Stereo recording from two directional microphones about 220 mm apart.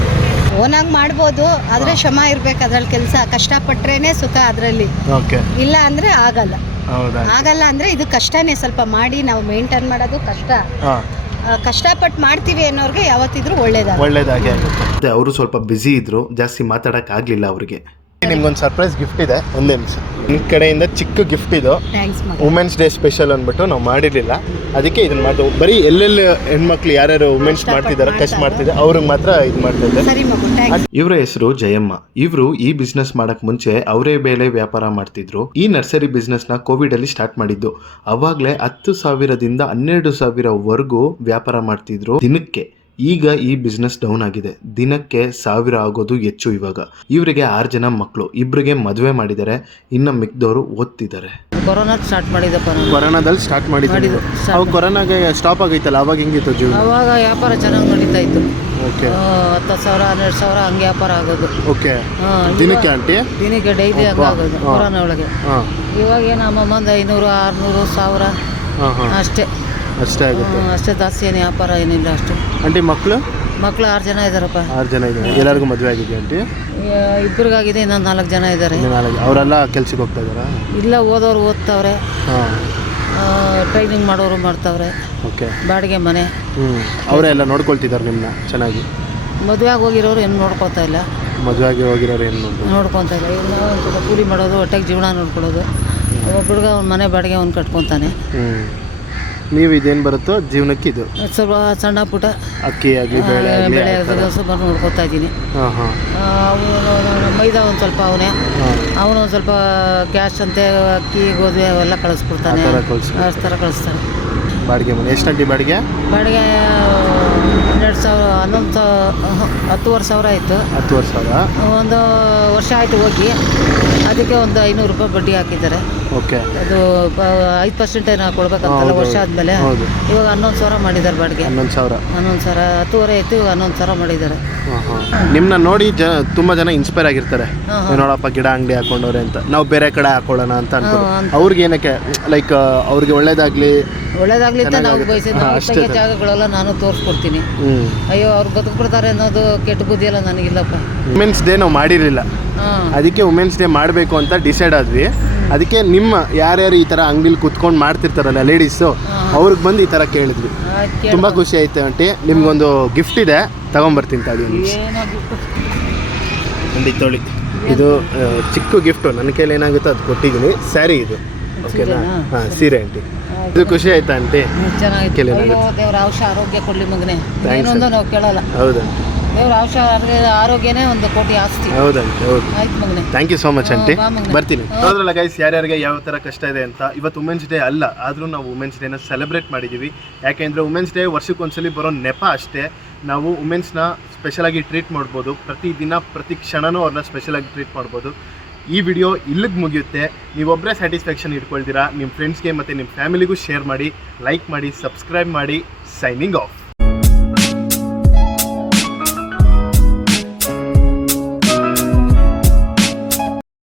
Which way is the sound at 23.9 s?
30° left (ahead or behind).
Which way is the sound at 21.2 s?
15° left (ahead or behind).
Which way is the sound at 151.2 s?
10° right (ahead or behind).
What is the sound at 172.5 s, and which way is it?
Speech, 10° left (ahead or behind).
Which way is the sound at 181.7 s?
10° right (ahead or behind).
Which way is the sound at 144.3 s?
50° left (ahead or behind).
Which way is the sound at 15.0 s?
40° left (ahead or behind).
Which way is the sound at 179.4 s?
50° left (ahead or behind).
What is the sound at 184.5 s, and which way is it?
Speech, 25° left (ahead or behind).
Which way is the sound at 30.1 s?
50° left (ahead or behind).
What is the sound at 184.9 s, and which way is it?
A man's voice, centre (ahead or behind).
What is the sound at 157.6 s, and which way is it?
Speech, 5° right (ahead or behind).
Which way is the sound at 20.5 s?
35° left (ahead or behind).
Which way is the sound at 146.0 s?
50° left (ahead or behind).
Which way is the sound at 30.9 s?
30° left (ahead or behind).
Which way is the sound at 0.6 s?
50° left (ahead or behind).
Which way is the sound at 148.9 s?
50° left (ahead or behind).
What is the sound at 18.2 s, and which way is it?
Speech, 15° left (ahead or behind).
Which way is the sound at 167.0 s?
35° left (ahead or behind).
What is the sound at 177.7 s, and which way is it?
Speech, 50° left (ahead or behind).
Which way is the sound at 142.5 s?
15° right (ahead or behind).